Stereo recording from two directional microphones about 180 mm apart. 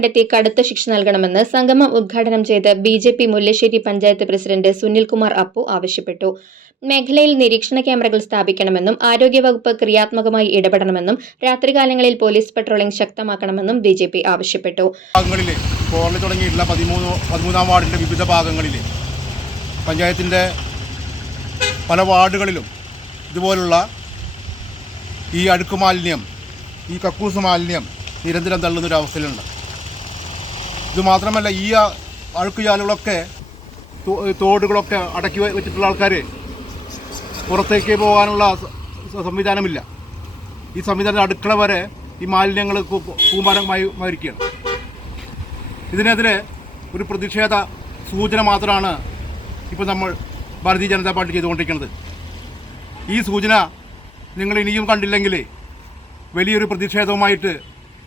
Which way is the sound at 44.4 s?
20° left (ahead or behind).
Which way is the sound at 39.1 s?
5° left (ahead or behind).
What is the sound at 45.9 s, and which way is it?
Speech, 10° left (ahead or behind).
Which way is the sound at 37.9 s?
5° left (ahead or behind).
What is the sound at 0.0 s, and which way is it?
A woman's voice, 50° right (ahead or behind).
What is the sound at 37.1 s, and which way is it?
Vehicle, 25° left (ahead or behind).